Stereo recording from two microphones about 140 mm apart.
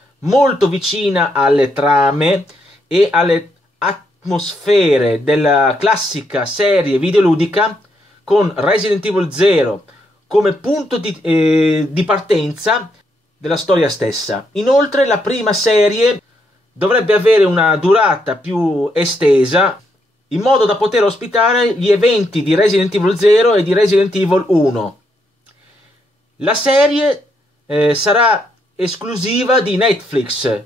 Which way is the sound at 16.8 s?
10° right (ahead or behind).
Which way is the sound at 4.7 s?
5° right (ahead or behind).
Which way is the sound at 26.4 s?
5° right (ahead or behind).